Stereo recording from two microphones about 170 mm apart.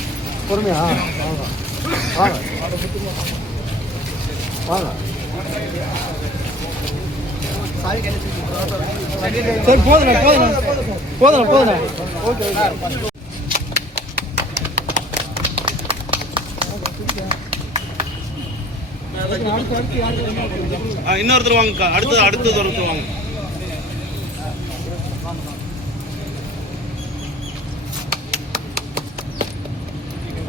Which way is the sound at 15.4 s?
30° right (ahead or behind).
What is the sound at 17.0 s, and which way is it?
Run, 30° right (ahead or behind).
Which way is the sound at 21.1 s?
85° right.